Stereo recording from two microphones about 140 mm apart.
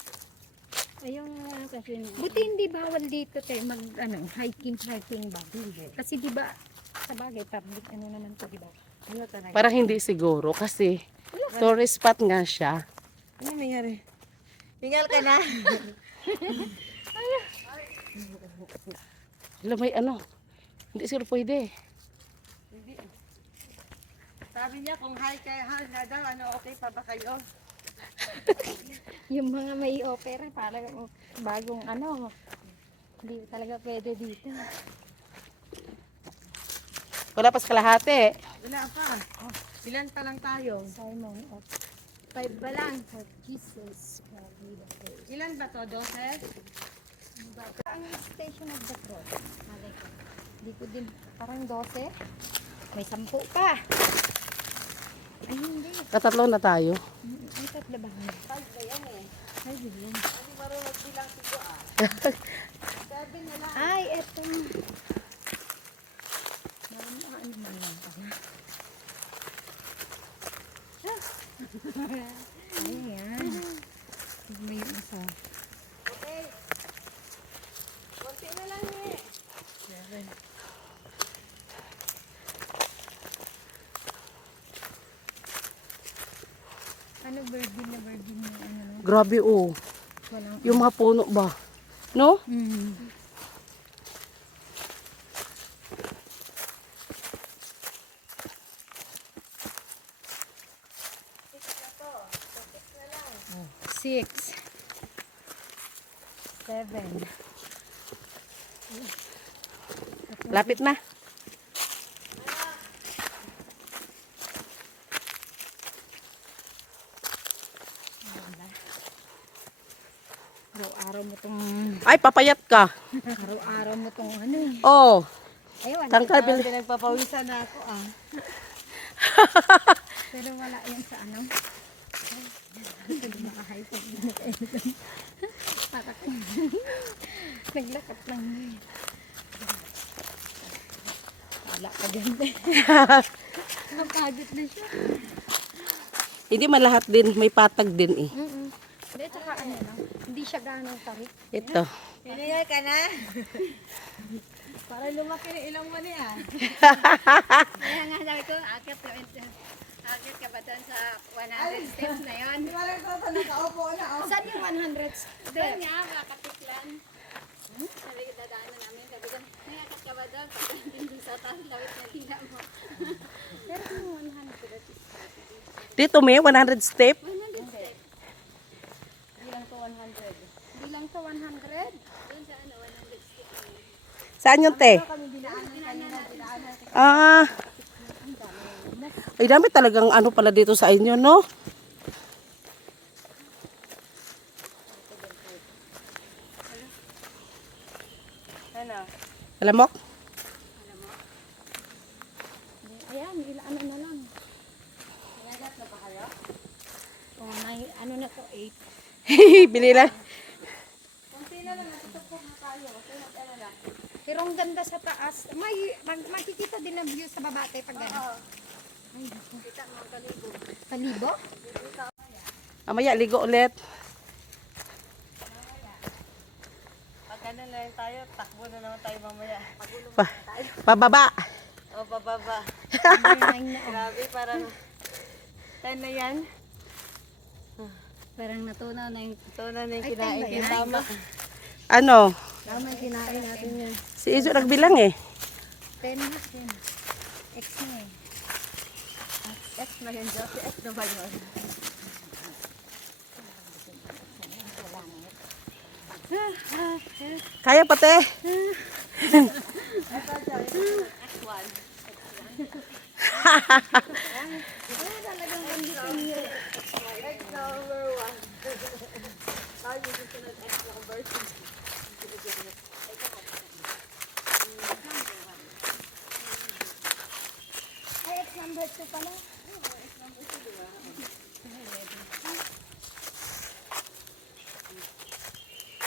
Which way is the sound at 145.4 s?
35° left (ahead or behind).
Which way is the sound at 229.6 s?
20° left (ahead or behind).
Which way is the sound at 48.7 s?
15° left (ahead or behind).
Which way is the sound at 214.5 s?
65° left (ahead or behind).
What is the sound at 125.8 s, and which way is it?
Speech, 45° left (ahead or behind).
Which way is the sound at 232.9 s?
25° left (ahead or behind).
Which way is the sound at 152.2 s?
60° left (ahead or behind).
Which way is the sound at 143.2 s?
65° left (ahead or behind).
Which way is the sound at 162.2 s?
75° right (ahead or behind).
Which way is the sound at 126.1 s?
25° left (ahead or behind).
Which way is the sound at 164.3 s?
60° right (ahead or behind).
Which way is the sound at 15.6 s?
25° right (ahead or behind).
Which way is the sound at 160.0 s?
70° right (ahead or behind).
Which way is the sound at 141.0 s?
35° left (ahead or behind).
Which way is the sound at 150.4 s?
Centre (ahead or behind).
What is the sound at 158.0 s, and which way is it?
A woman's voice, 60° right (ahead or behind).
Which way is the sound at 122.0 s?
Centre (ahead or behind).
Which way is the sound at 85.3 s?
50° left (ahead or behind).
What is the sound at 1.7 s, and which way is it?
Speech, 40° left (ahead or behind).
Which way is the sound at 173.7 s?
20° right (ahead or behind).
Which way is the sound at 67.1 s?
40° left (ahead or behind).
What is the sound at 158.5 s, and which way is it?
Speech, 70° right (ahead or behind).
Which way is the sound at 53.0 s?
50° left (ahead or behind).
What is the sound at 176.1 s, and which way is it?
Speech, 15° left (ahead or behind).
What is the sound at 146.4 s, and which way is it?
Speech, 40° right (ahead or behind).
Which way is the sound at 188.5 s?
5° right (ahead or behind).